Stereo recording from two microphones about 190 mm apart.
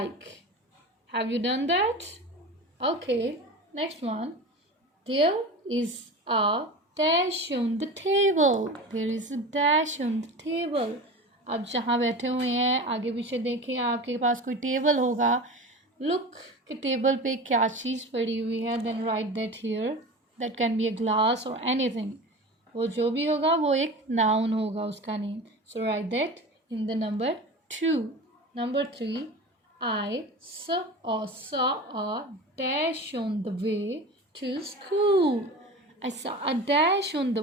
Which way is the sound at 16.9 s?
40° right (ahead or behind).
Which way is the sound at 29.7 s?
25° right (ahead or behind).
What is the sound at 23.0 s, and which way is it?
A woman's voice, 35° right (ahead or behind).